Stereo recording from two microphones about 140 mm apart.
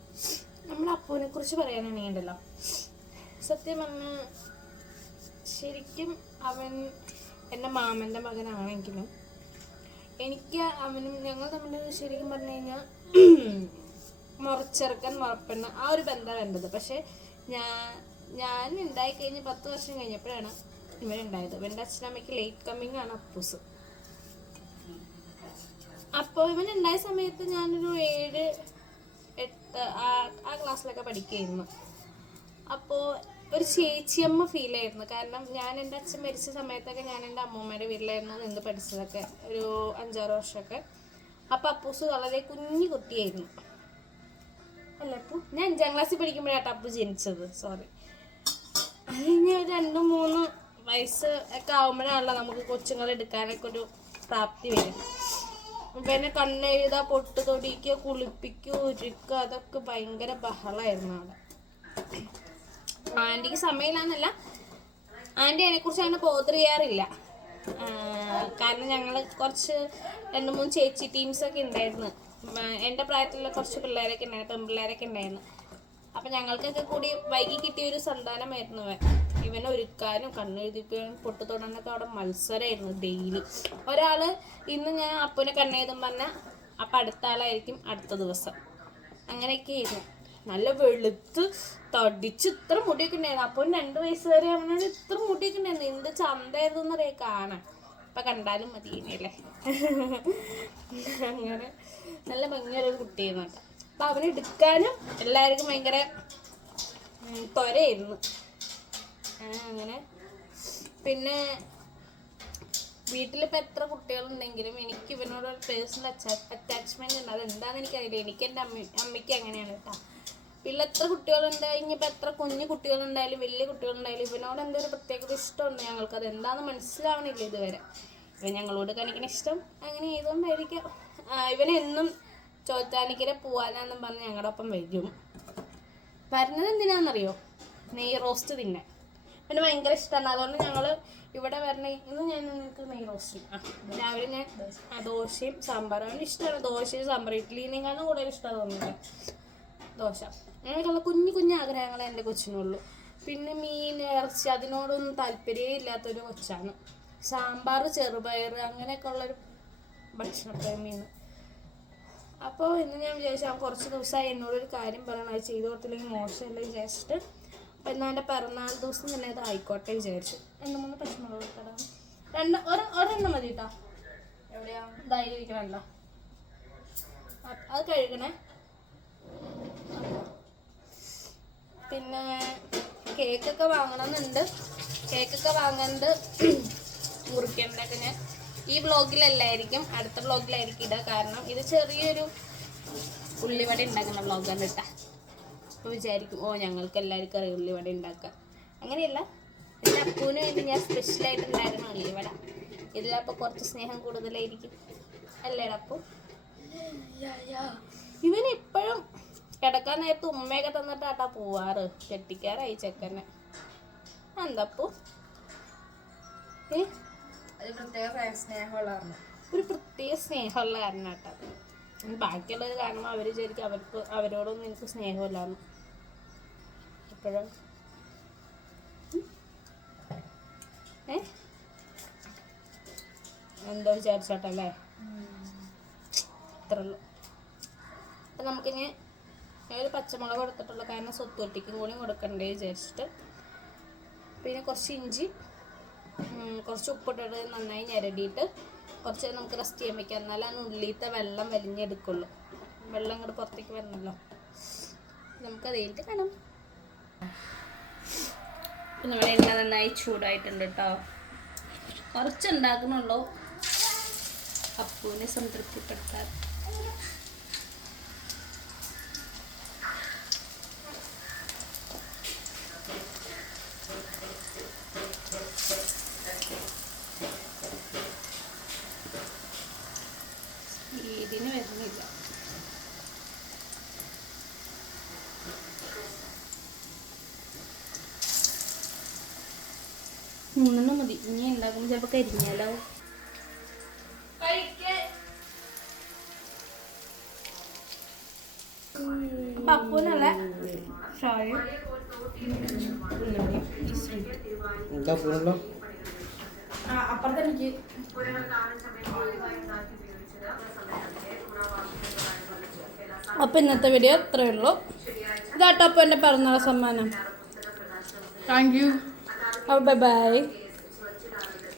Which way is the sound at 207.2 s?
15° right (ahead or behind).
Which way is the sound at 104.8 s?
15° right (ahead or behind).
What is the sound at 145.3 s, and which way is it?
A woman's voice, 5° right (ahead or behind).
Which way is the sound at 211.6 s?
15° right (ahead or behind).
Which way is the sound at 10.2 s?
15° right (ahead or behind).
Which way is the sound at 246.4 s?
20° right (ahead or behind).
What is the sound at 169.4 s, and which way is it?
A woman's voice, 5° right (ahead or behind).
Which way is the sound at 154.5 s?
20° right (ahead or behind).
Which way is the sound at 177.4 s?
15° right (ahead or behind).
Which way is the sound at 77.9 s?
15° right (ahead or behind).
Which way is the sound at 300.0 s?
65° right (ahead or behind).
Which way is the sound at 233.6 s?
20° right (ahead or behind).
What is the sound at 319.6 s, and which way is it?
A woman's voice, 30° right (ahead or behind).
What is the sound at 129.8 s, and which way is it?
Child singing, 20° right (ahead or behind).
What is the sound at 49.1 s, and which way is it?
Speech, 5° right (ahead or behind).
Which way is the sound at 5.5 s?
15° right (ahead or behind).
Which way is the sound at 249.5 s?
20° right (ahead or behind).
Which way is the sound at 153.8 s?
60° right (ahead or behind).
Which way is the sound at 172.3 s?
15° right (ahead or behind).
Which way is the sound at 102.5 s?
15° right (ahead or behind).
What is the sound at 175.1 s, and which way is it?
A woman's voice, 10° right (ahead or behind).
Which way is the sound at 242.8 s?
20° right (ahead or behind).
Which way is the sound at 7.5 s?
10° right (ahead or behind).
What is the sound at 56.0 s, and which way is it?
A woman's voice, 15° right (ahead or behind).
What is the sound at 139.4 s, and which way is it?
A woman's voice, 15° right (ahead or behind).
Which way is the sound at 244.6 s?
20° right (ahead or behind).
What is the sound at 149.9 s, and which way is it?
A woman's voice, 15° right (ahead or behind).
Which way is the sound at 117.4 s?
15° right (ahead or behind).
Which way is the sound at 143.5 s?
15° right (ahead or behind).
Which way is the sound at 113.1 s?
15° right (ahead or behind).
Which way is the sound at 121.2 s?
20° right (ahead or behind).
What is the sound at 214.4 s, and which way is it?
A woman's voice, 15° right (ahead or behind).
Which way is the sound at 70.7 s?
15° right (ahead or behind).